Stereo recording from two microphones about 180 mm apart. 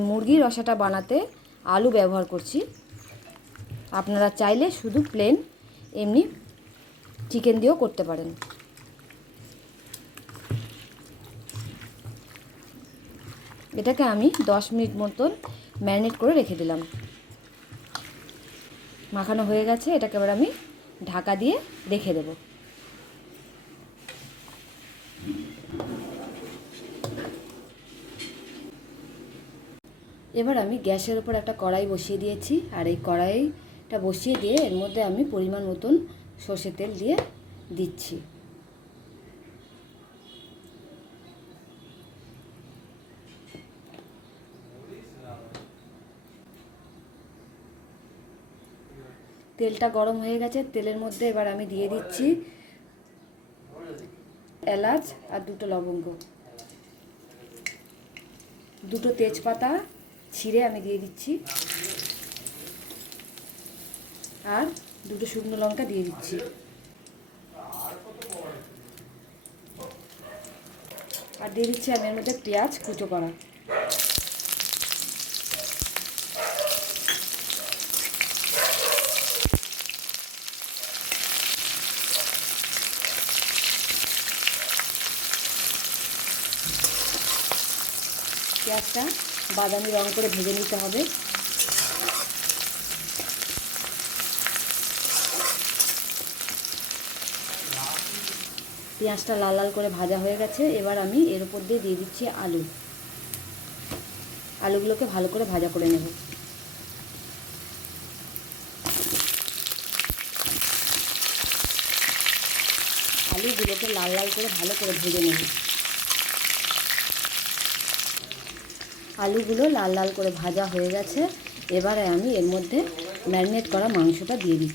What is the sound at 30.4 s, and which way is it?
A woman's voice, 35° left (ahead or behind).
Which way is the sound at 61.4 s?
Centre (ahead or behind).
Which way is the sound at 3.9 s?
30° left (ahead or behind).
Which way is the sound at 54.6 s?
45° left (ahead or behind).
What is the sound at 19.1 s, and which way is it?
A woman's voice, 30° left (ahead or behind).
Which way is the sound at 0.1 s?
25° left (ahead or behind).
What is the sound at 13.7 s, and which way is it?
A woman's voice, 25° left (ahead or behind).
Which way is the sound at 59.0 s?
45° left (ahead or behind).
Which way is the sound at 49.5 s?
35° left (ahead or behind).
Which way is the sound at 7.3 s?
25° left (ahead or behind).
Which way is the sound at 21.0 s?
30° left (ahead or behind).